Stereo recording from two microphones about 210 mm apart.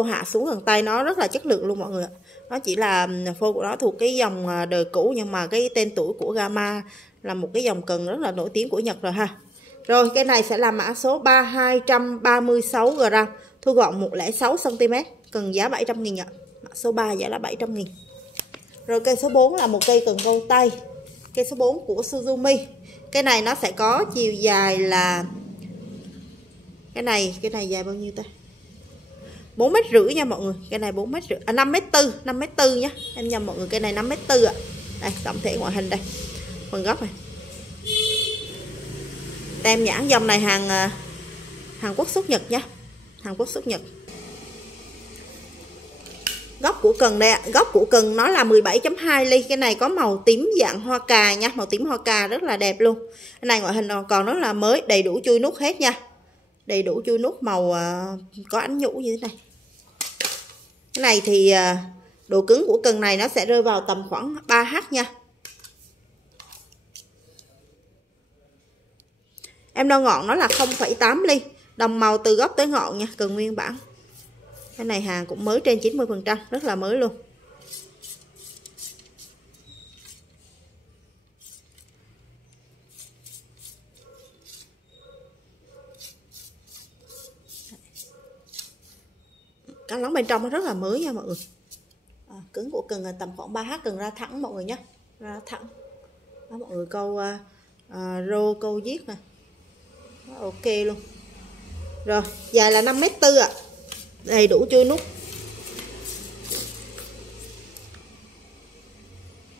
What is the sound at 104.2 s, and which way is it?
Speech, 35° right (ahead or behind).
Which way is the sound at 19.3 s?
40° left (ahead or behind).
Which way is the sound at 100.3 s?
Centre (ahead or behind).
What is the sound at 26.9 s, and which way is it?
A woman's voice, centre (ahead or behind).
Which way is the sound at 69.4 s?
5° left (ahead or behind).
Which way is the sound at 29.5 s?
5° left (ahead or behind).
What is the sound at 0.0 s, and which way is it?
A woman's voice, 5° left (ahead or behind).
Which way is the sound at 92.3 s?
Centre (ahead or behind).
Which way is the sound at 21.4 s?
5° left (ahead or behind).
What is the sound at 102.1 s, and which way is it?
Speech, 10° right (ahead or behind).